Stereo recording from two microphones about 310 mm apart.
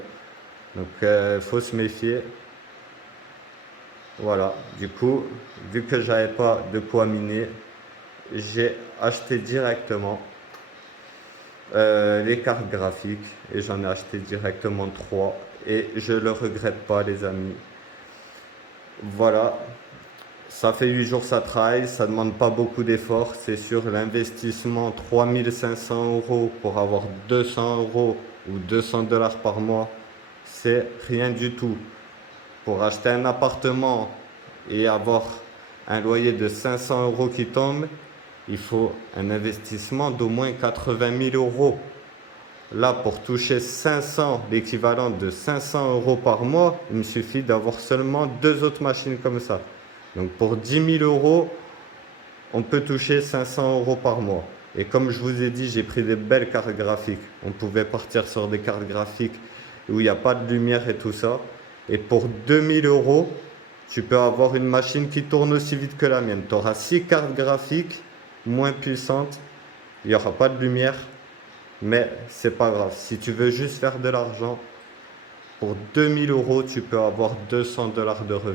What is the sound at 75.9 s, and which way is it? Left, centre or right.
A man's voice, centre.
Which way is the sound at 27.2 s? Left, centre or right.
Centre.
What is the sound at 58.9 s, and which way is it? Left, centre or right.
A man's voice, centre.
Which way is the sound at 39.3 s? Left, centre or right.
Centre.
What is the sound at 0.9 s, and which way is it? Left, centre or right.
Speech, centre.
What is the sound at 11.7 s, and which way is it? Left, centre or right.
Speech, centre.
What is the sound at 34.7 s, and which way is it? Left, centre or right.
A man's voice, centre.